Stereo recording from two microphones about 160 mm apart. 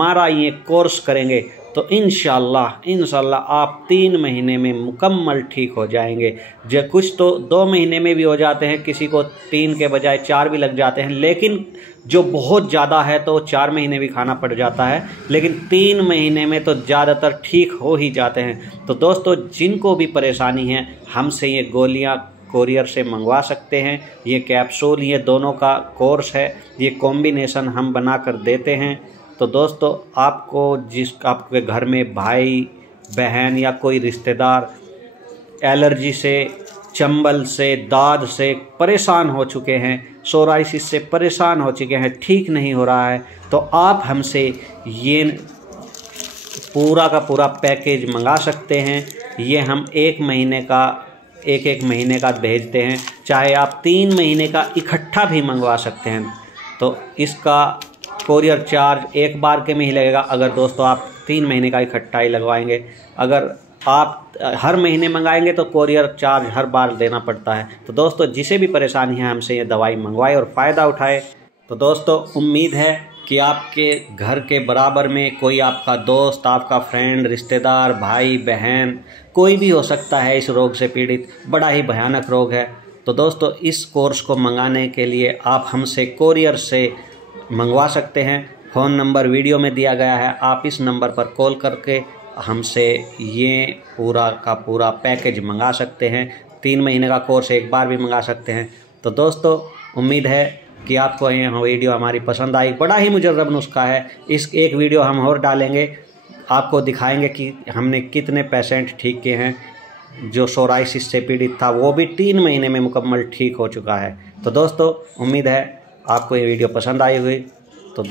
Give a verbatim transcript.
हमारा ये कोर्स करेंगे तो इंशाअल्लाह इंशाअल्लाह आप तीन महीने में मुकम्मल ठीक हो जाएंगे। जो कुछ तो दो महीने में भी हो जाते हैं, किसी को तीन के बजाय चार भी लग जाते हैं, लेकिन जो बहुत ज़्यादा है तो चार महीने भी खाना पड़ जाता है, लेकिन तीन महीने में तो ज़्यादातर ठीक हो ही जाते हैं। तो दोस्तों जिनको भी परेशानी है हमसे ये गोलियाँ कोरियर से मंगवा सकते हैं। ये कैप्सूल ये दोनों का कोर्स है, ये कॉम्बिनेशन हम बना कर देते हैं। तो दोस्तों आपको जिस आपके घर में भाई बहन या कोई रिश्तेदार एलर्जी से, चंबल से, दाद से परेशान हो चुके हैं, सोराइसिस से परेशान हो चुके हैं, ठीक नहीं हो रहा है, तो आप हमसे ये पूरा का पूरा पैकेज मंगा सकते हैं। ये हम एक महीने का एक एक महीने का भेजते हैं, चाहे आप तीन महीने का इकट्ठा भी मंगवा सकते हैं। तो इसका कोरियर चार्ज एक बार के में ही लगेगा अगर दोस्तों आप तीन महीने का इकट्ठा ही लगवाएंगे। अगर आप हर महीने मंगाएंगे तो कोरियर चार्ज हर बार देना पड़ता है। तो दोस्तों जिसे भी परेशानी है हमसे ये दवाई मंगवाए और फ़ायदा उठाए। तो दोस्तों उम्मीद है कि आपके घर के बराबर में कोई आपका दोस्त, आपका फ्रेंड, रिश्तेदार, भाई बहन कोई भी हो सकता है इस रोग से पीड़ित। बड़ा ही भयानक रोग है। तो दोस्तों इस कोर्स को मंगाने के लिए आप हमसे कोरियर से मंगवा सकते हैं। फ़ोन नंबर वीडियो में दिया गया है, आप इस नंबर पर कॉल करके हमसे ये पूरा का पूरा पैकेज मंगा सकते हैं। तीन महीने का कोर्स एक बार भी मंगा सकते हैं। तो दोस्तों उम्मीद है कि आपको ये वीडियो हमारी पसंद आई। बड़ा ही मुजर्रब नुस्खा है। इस एक वीडियो हम और डालेंगे, आपको दिखाएंगे कि हमने कितने पेशेंट ठीक किए हैं। जो सोराइसिस से पीड़ित था वो भी तीन महीने में मुकम्मल ठीक हो चुका है। तो दोस्तों उम्मीद है आपको ये वीडियो पसंद आई हुई।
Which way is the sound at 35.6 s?
15° right (ahead or behind).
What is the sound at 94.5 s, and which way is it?
A man's voice, 25° right (ahead or behind).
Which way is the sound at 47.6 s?
15° right (ahead or behind).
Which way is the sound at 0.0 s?
10° right (ahead or behind).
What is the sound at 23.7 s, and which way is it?
Speech, 10° right (ahead or behind).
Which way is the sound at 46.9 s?
15° right (ahead or behind).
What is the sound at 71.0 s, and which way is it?
A man's voice, 15° right (ahead or behind).